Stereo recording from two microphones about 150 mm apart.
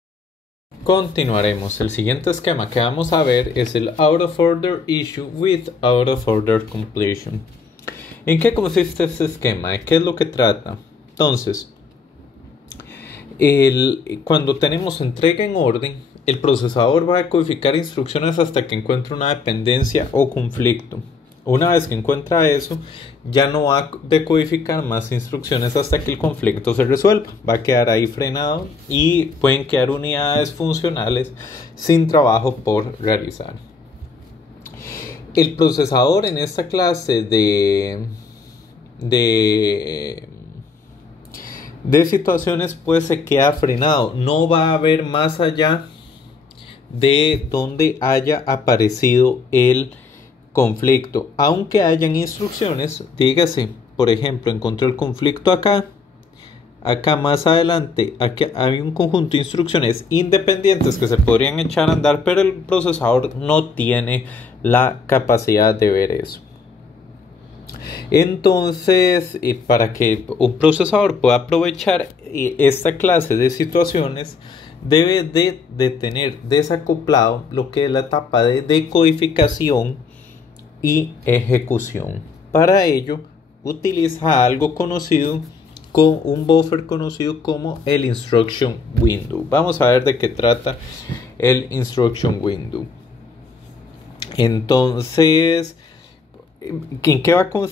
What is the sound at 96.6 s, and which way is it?
Speech, 20° left (ahead or behind).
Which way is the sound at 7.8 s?
15° left (ahead or behind).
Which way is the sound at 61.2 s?
10° left (ahead or behind).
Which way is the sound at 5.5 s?
35° left (ahead or behind).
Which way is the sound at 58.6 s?
30° left (ahead or behind).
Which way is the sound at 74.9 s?
25° left (ahead or behind).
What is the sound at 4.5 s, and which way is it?
Speech, 30° left (ahead or behind).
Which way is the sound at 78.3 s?
25° left (ahead or behind).